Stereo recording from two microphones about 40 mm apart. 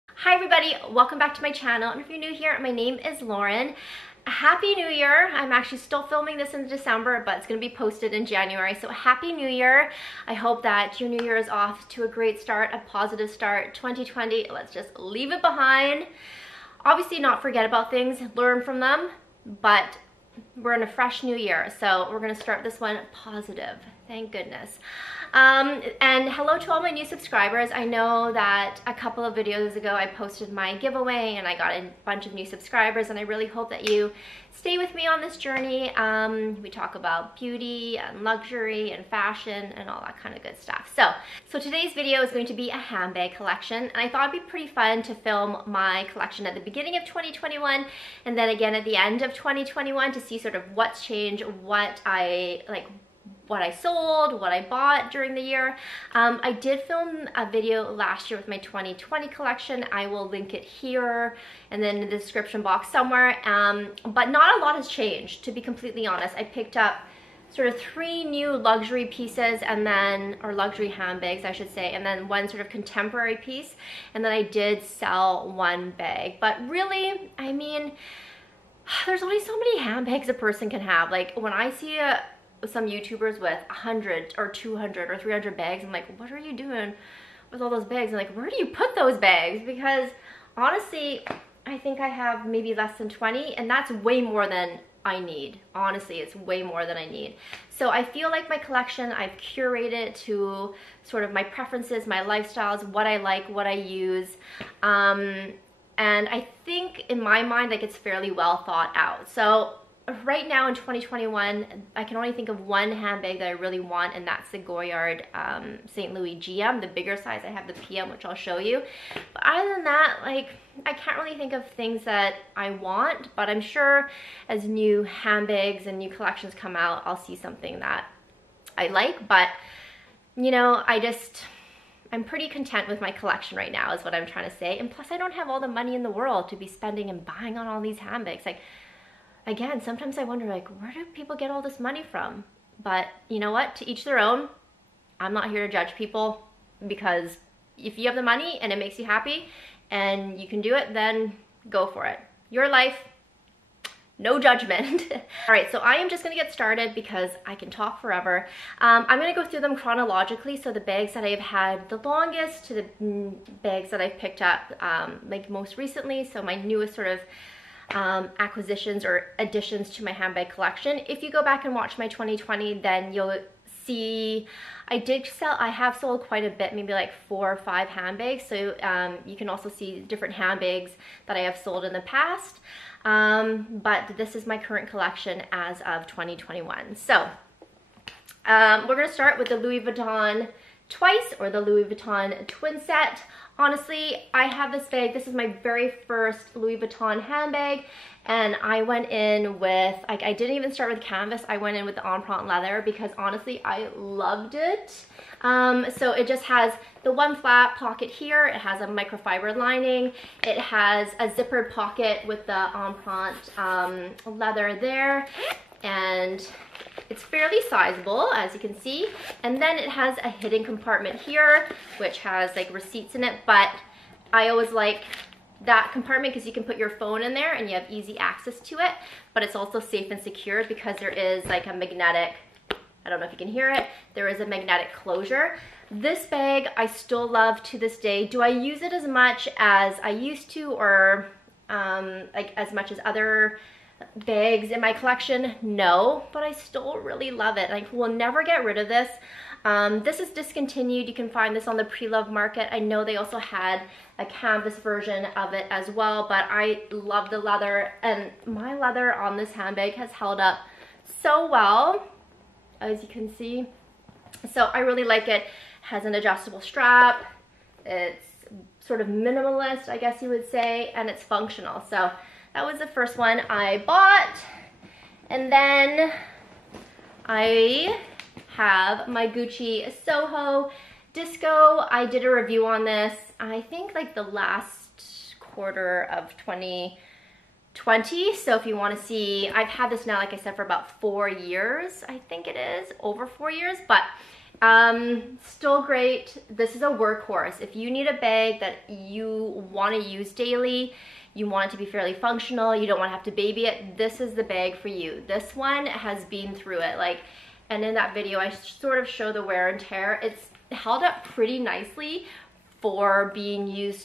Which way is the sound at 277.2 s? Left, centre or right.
Centre.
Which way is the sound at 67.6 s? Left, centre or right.
Centre.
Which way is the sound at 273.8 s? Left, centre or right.
Right.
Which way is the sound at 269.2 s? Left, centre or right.
Centre.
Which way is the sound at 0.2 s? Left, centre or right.
Centre.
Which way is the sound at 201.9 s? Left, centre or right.
Centre.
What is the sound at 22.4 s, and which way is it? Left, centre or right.
A woman's voice, centre.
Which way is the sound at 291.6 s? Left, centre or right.
Centre.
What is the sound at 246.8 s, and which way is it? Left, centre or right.
Speech, centre.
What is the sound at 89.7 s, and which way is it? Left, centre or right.
Speech, centre.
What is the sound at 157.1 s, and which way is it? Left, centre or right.
A woman's voice, centre.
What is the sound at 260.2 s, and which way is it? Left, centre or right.
A woman's voice, right.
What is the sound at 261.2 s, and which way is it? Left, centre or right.
A woman's voice, centre.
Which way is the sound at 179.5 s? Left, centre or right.
Centre.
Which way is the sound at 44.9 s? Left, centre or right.
Centre.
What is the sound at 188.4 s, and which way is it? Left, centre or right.
A woman's voice, centre.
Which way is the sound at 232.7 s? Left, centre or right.
Centre.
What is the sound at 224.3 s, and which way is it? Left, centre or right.
Speech, centre.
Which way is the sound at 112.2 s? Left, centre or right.
Centre.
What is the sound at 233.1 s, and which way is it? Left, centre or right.
Speech, centre.